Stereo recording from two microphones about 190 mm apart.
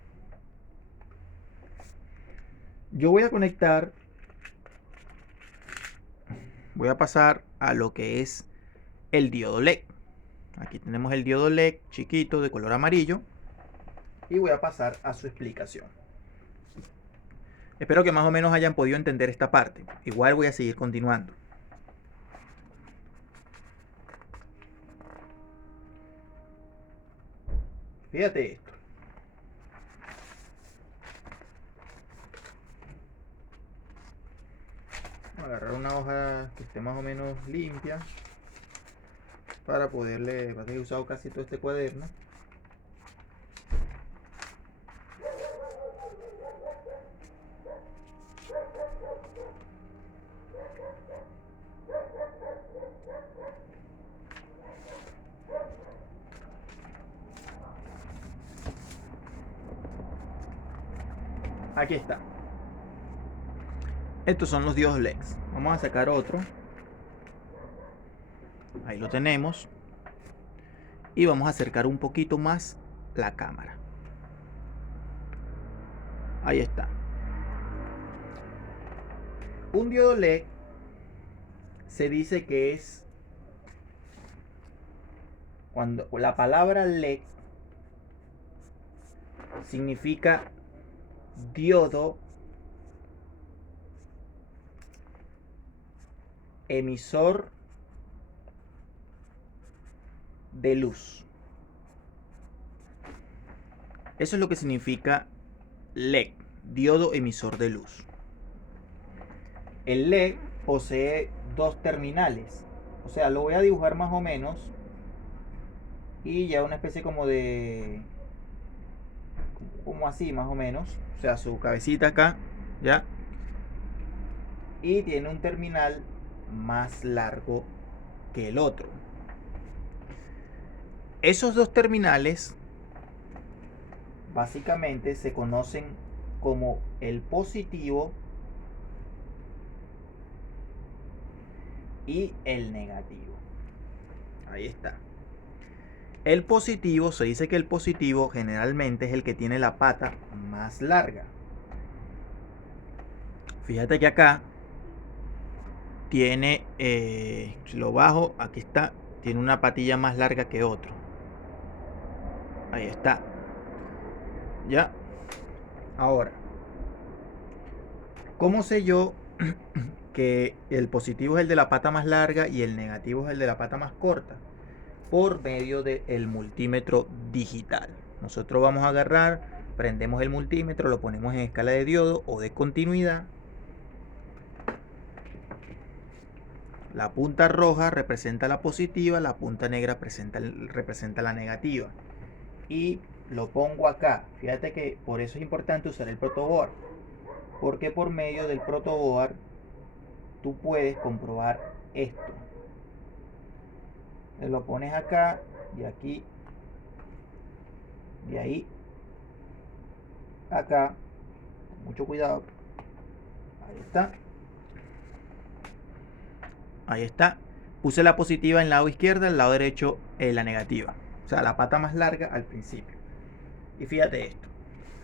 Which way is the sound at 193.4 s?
45° left (ahead or behind).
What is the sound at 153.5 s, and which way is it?
Speech, 70° left (ahead or behind).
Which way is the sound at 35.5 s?
70° left (ahead or behind).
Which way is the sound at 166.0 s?
60° left (ahead or behind).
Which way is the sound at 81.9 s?
65° left (ahead or behind).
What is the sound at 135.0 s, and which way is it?
Speech, 45° left (ahead or behind).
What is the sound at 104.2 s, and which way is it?
Speech, 55° left (ahead or behind).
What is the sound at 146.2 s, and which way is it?
Speech, 70° left (ahead or behind).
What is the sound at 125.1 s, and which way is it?
A woman's voice, 50° left (ahead or behind).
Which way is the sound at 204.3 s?
40° left (ahead or behind).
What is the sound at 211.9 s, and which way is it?
Speech, 35° left (ahead or behind).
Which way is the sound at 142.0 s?
45° left (ahead or behind).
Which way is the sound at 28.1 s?
60° left (ahead or behind).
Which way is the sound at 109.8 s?
55° left (ahead or behind).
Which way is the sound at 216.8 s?
50° left (ahead or behind).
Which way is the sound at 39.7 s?
70° left (ahead or behind).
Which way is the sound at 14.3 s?
60° left (ahead or behind).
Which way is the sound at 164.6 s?
45° left (ahead or behind).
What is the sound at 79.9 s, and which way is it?
Speech, 60° left (ahead or behind).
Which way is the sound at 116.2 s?
40° left (ahead or behind).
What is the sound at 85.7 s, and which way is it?
Speech, 50° left (ahead or behind).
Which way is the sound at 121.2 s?
55° left (ahead or behind).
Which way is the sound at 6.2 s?
55° left (ahead or behind).